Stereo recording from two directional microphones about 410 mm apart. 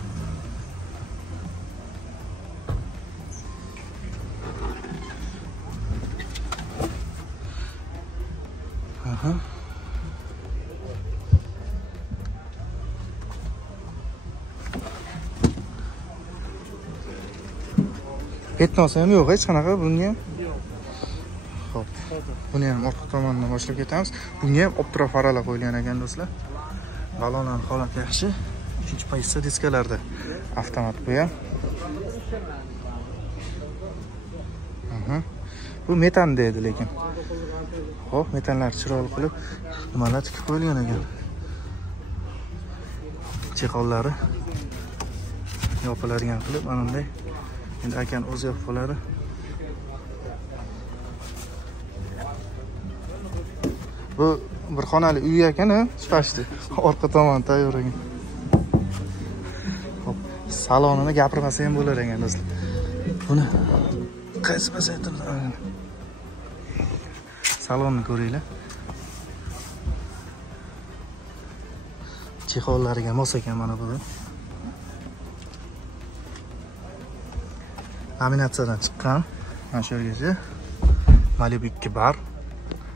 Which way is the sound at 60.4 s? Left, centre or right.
Centre.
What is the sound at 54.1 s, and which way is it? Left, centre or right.
Speech, centre.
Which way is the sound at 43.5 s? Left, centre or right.
Centre.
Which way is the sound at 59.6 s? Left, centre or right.
Centre.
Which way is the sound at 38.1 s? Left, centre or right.
Centre.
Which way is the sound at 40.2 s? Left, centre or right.
Centre.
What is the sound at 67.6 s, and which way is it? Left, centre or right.
Speech, centre.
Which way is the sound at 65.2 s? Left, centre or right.
Centre.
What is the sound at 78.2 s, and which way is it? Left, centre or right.
Speech, centre.